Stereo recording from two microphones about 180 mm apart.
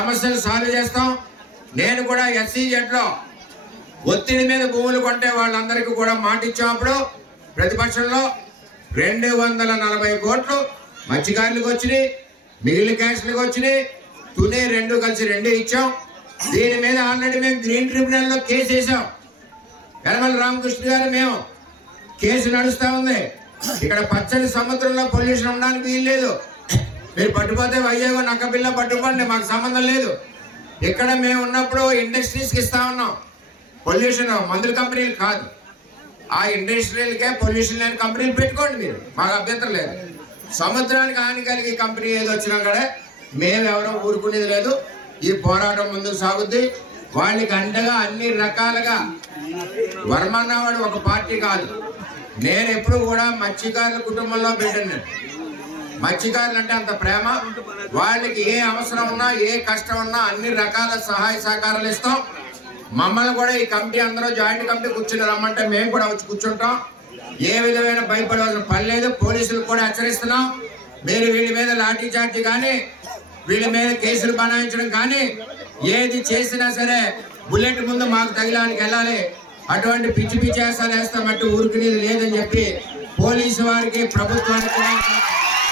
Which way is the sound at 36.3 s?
30° left (ahead or behind).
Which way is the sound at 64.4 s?
25° left (ahead or behind).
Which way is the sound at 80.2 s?
30° left (ahead or behind).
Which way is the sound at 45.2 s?
25° left (ahead or behind).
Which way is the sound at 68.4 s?
35° left (ahead or behind).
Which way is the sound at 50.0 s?
25° left (ahead or behind).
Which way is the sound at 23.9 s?
30° left (ahead or behind).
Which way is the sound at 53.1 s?
30° left (ahead or behind).